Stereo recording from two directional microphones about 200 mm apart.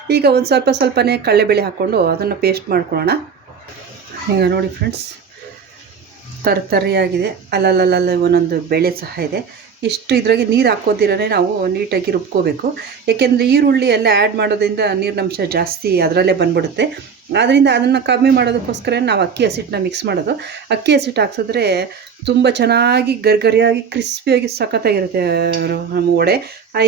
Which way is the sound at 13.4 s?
50° right (ahead or behind).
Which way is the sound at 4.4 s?
55° right (ahead or behind).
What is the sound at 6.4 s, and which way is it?
Speech, 50° right (ahead or behind).